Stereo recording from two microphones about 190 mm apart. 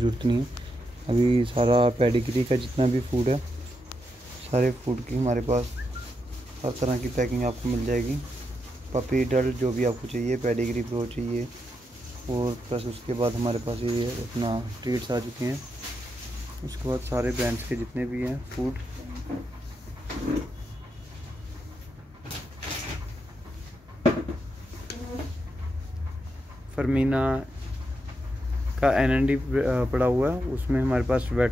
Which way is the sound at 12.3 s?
25° right (ahead or behind).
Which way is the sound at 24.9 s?
55° left (ahead or behind).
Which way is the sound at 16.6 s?
15° right (ahead or behind).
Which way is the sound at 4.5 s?
45° right (ahead or behind).